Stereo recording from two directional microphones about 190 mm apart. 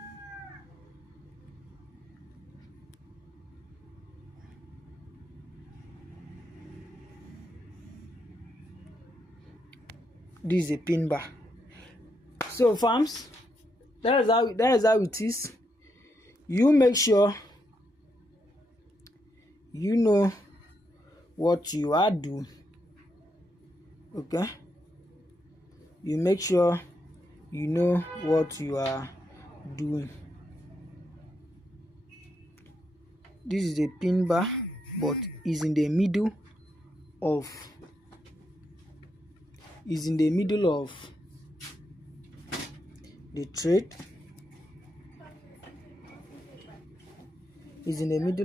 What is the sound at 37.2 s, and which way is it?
Speech, 15° left (ahead or behind).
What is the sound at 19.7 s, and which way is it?
Speech, 15° left (ahead or behind).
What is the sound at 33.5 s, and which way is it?
Speech, centre (ahead or behind).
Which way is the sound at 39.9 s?
20° left (ahead or behind).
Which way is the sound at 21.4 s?
20° left (ahead or behind).